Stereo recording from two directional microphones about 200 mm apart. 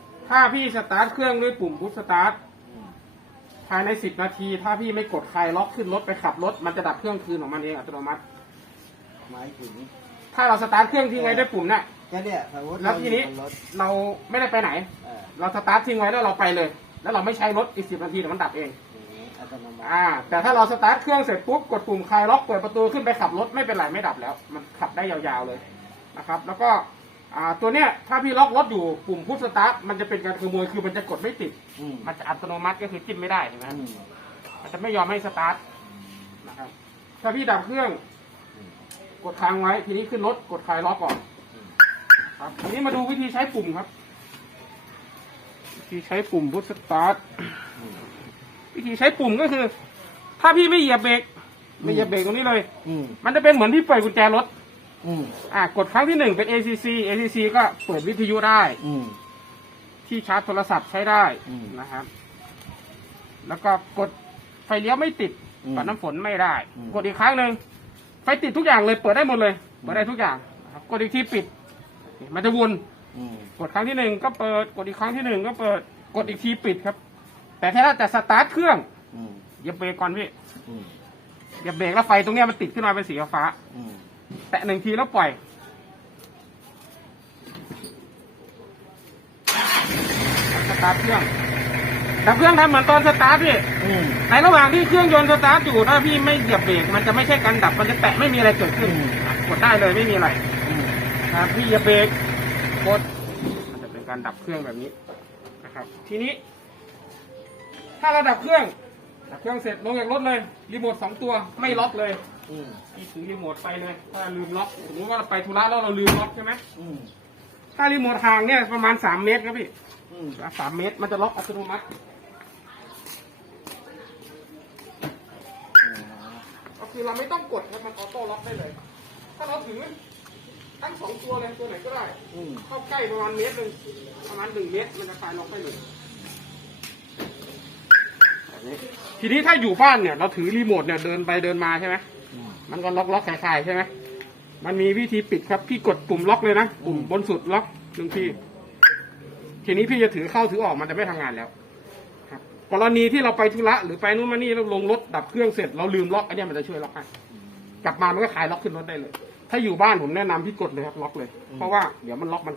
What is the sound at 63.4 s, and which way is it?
A woman's voice, 5° right (ahead or behind).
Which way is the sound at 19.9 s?
15° right (ahead or behind).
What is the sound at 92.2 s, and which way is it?
Speech, centre (ahead or behind).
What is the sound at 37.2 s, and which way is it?
Speech, 20° right (ahead or behind).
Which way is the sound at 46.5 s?
5° right (ahead or behind).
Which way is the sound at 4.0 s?
25° right (ahead or behind).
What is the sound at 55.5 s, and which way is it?
Speech, 10° right (ahead or behind).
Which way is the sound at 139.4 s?
5° left (ahead or behind).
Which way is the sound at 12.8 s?
15° right (ahead or behind).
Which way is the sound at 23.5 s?
15° right (ahead or behind).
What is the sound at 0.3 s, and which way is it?
Speech, 20° right (ahead or behind).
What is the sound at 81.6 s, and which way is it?
Speech, 5° left (ahead or behind).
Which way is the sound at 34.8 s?
10° right (ahead or behind).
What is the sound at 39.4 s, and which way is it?
Speech, 20° right (ahead or behind).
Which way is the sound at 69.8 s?
Centre (ahead or behind).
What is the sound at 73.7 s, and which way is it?
Speech, centre (ahead or behind).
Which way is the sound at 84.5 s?
5° left (ahead or behind).